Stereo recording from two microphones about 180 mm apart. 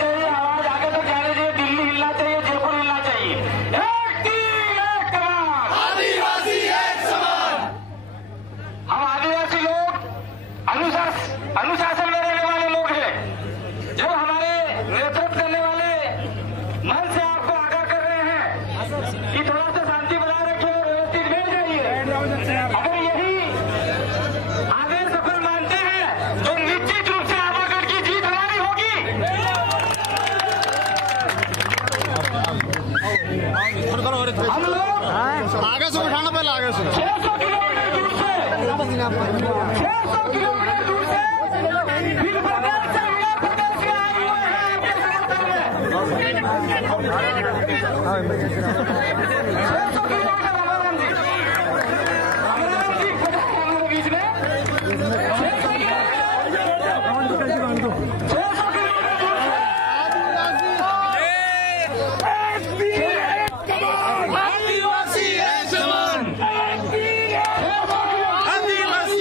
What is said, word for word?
आवाज आगे तक जाने चाहिए, दिल्ली हिलना चाहिए, जयपुर हिलना चाहिए। एक टीम एक कमान, आदिवासी एक समान। हम आदिवासी लोग अनुशासन अनुशासन में रहने वाले लोग हैं। जो हमारे नेतृत्व करने वाले मन से आपको आगाह कर रहे हैं कि थोड़ा सा शांति बनाए रखिए और व्यवस्थित मिल जाइए। अगर यही आगे सफल मानते हैं तो निश्चित रूप से आवागढ़ की जीत हमारी होगी। हम लोग आगे से उठाना, पहले आगे से छह सौ किलोमीटर दूर से छह सौ किलोमीटर दूर से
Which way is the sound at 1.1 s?
35° right (ahead or behind).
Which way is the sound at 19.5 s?
90° left.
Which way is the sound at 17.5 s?
70° left (ahead or behind).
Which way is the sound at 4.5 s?
30° right (ahead or behind).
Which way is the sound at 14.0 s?
20° left (ahead or behind).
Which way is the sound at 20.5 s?
80° left.